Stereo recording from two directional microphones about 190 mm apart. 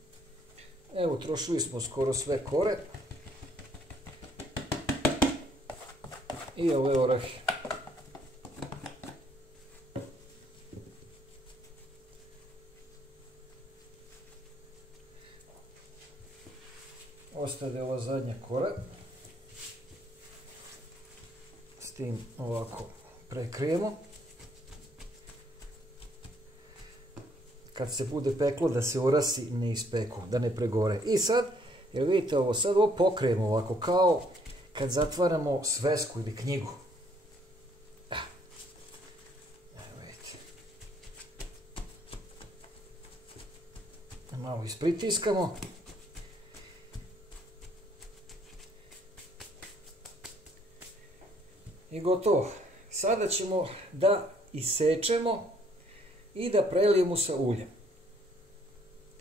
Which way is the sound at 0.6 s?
30° right (ahead or behind).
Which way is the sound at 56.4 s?
30° right (ahead or behind).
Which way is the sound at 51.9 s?
30° right (ahead or behind).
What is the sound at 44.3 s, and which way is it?
Speech, 15° right (ahead or behind).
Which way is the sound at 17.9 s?
25° right (ahead or behind).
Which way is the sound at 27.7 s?
20° right (ahead or behind).